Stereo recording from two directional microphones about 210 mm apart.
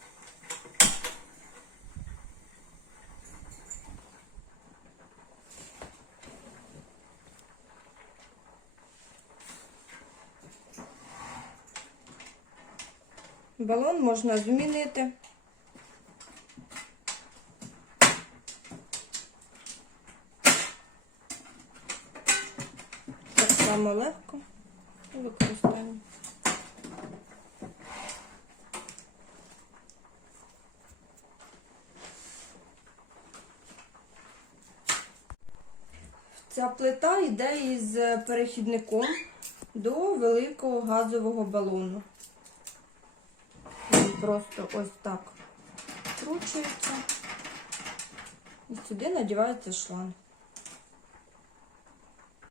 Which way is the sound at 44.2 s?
10° right (ahead or behind).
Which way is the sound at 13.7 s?
40° right (ahead or behind).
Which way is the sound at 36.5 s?
35° right (ahead or behind).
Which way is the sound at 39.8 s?
30° right (ahead or behind).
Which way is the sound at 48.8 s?
25° right (ahead or behind).